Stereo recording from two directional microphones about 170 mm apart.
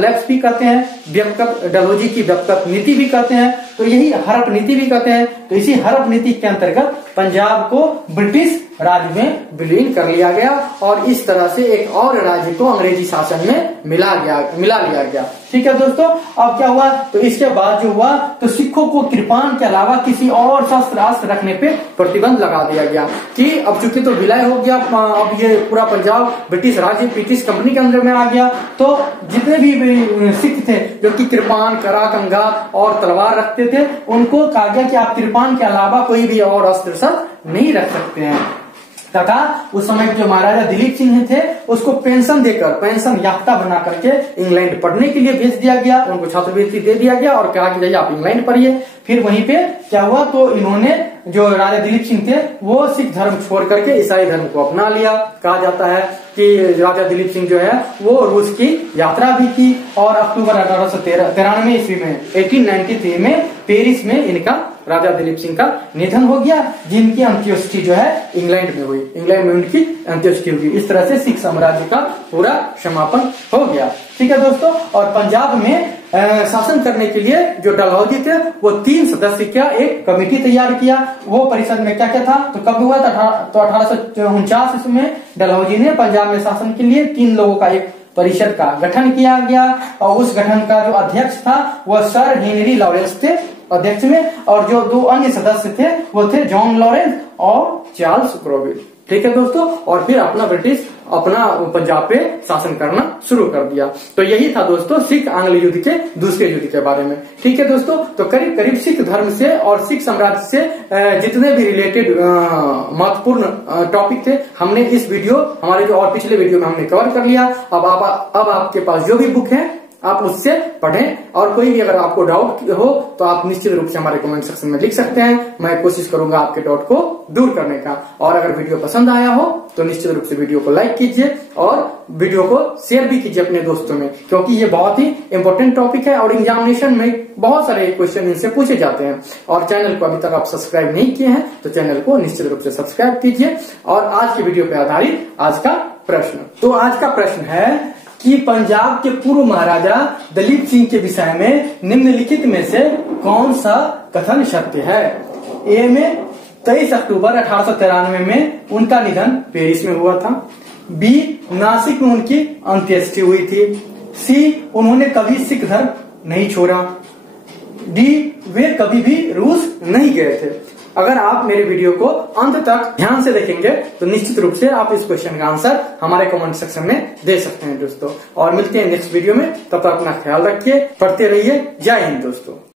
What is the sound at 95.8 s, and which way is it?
Speech, 5° right (ahead or behind).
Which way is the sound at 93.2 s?
25° right (ahead or behind).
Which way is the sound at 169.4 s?
15° right (ahead or behind).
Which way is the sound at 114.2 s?
20° right (ahead or behind).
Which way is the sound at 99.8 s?
25° right (ahead or behind).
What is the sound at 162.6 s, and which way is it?
Speech, 15° right (ahead or behind).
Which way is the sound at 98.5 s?
10° right (ahead or behind).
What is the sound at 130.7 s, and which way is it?
Speech, 20° right (ahead or behind).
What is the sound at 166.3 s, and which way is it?
Speech, 15° right (ahead or behind).